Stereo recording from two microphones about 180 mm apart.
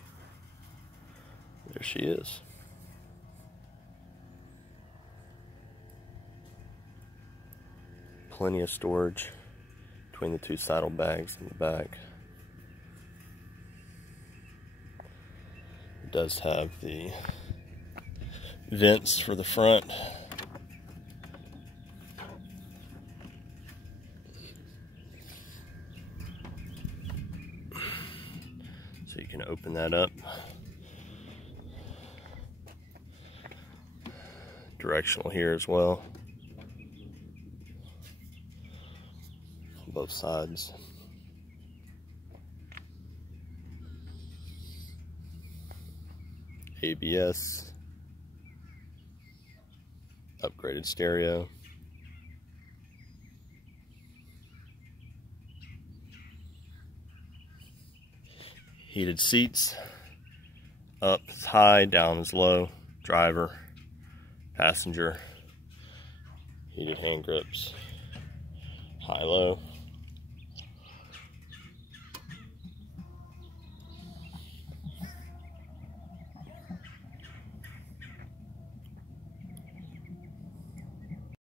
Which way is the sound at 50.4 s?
20° left (ahead or behind).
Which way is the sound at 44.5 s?
50° left (ahead or behind).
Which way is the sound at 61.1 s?
15° left (ahead or behind).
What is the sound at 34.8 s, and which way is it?
Speech, 15° left (ahead or behind).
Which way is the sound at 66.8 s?
25° left (ahead or behind).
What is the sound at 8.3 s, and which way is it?
Speech, 10° left (ahead or behind).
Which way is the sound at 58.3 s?
30° left (ahead or behind).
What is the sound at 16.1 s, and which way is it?
Speech, 30° left (ahead or behind).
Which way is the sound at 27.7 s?
30° left (ahead or behind).